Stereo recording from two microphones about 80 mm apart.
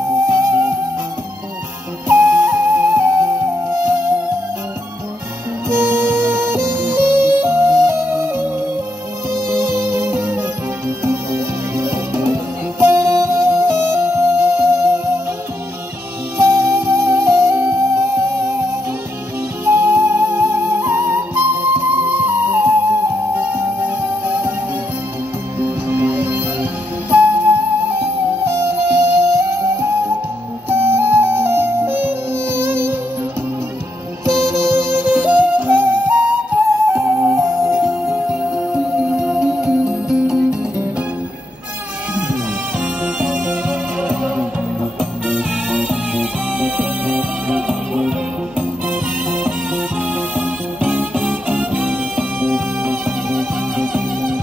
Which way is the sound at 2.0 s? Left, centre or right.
Right.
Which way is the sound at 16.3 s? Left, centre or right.
Right.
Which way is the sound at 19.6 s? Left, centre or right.
Right.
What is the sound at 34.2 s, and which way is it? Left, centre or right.
Music, right.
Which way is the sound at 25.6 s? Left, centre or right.
Right.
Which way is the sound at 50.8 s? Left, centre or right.
Centre.